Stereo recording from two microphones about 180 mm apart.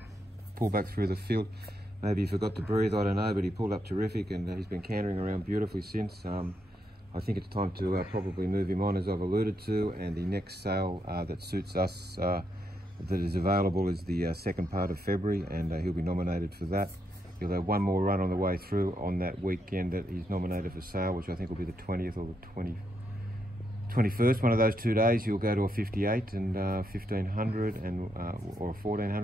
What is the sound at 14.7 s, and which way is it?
Speech, 60° right (ahead or behind).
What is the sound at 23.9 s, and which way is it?
Speech, 55° right (ahead or behind).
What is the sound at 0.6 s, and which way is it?
Speech, 55° right (ahead or behind).